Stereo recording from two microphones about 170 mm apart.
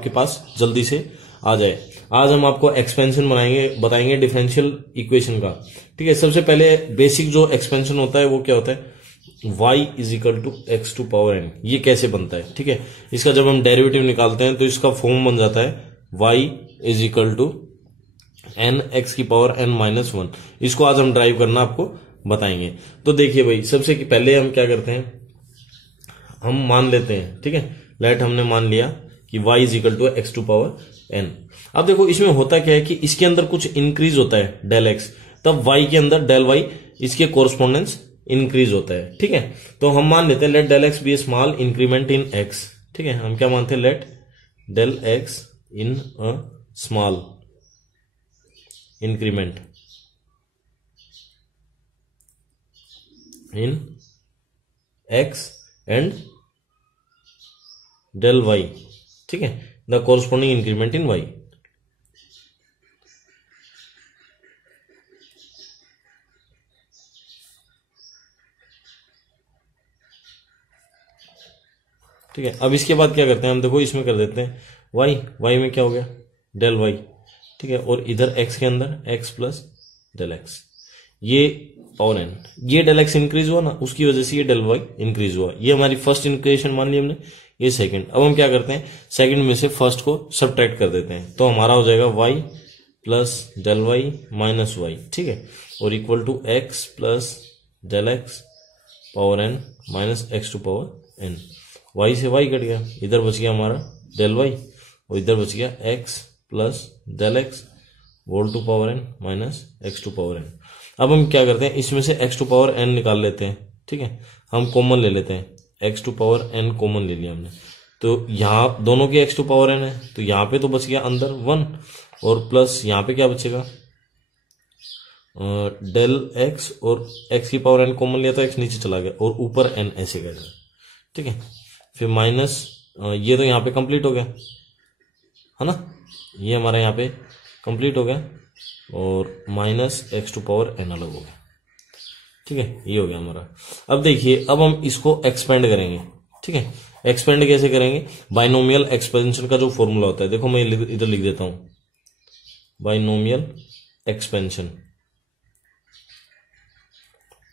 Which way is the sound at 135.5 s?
35° left (ahead or behind).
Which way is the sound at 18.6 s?
40° left (ahead or behind).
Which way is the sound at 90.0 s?
40° left (ahead or behind).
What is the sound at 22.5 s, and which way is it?
A man's voice, 40° left (ahead or behind).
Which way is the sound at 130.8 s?
35° left (ahead or behind).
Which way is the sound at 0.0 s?
40° left (ahead or behind).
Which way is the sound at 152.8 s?
45° left (ahead or behind).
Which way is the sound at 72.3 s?
40° left (ahead or behind).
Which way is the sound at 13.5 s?
45° left (ahead or behind).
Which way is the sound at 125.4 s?
40° left (ahead or behind).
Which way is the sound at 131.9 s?
35° left (ahead or behind).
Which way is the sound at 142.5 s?
30° left (ahead or behind).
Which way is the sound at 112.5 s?
40° left (ahead or behind).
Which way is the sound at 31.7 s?
45° left (ahead or behind).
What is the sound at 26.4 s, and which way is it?
A man's voice, 55° left (ahead or behind).